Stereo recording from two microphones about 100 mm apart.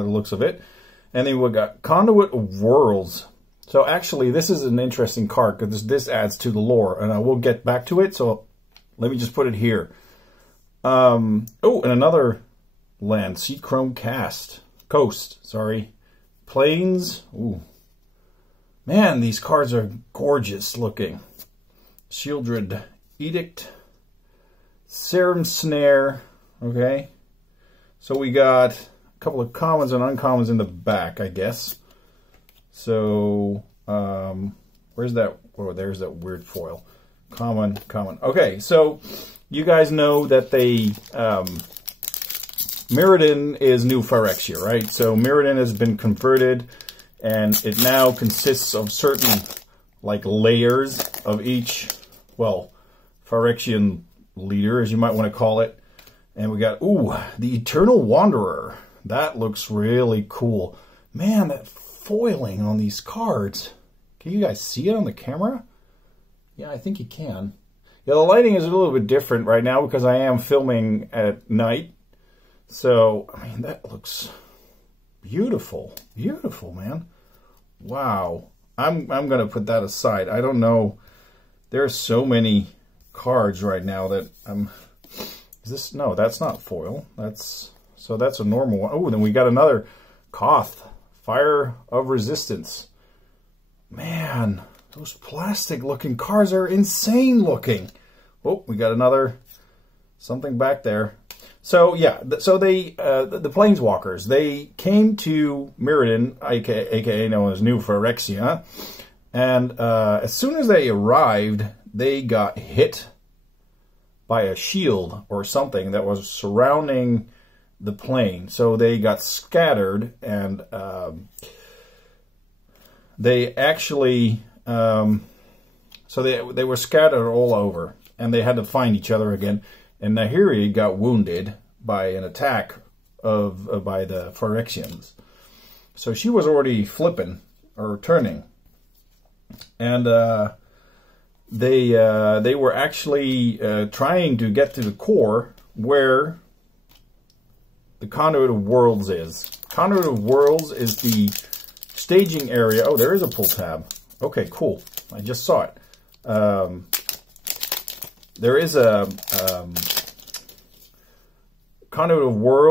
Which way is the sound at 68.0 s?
30° left (ahead or behind).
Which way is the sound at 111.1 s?
20° left (ahead or behind).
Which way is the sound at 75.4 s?
25° left (ahead or behind).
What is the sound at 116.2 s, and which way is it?
Speech, 25° left (ahead or behind).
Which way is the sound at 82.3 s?
30° left (ahead or behind).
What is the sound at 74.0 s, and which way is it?
Speech, 35° left (ahead or behind).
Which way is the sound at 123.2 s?
20° left (ahead or behind).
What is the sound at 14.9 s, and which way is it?
Speech, 45° left (ahead or behind).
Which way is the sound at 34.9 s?
55° left (ahead or behind).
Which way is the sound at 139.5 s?
50° left (ahead or behind).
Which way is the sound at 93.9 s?
25° left (ahead or behind).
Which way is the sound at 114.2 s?
25° left (ahead or behind).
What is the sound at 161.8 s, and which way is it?
Speech, 20° left (ahead or behind).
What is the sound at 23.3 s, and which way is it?
Speech, 30° left (ahead or behind).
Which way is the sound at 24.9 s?
30° left (ahead or behind).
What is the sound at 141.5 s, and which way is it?
Speech, 20° left (ahead or behind).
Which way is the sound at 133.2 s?
20° left (ahead or behind).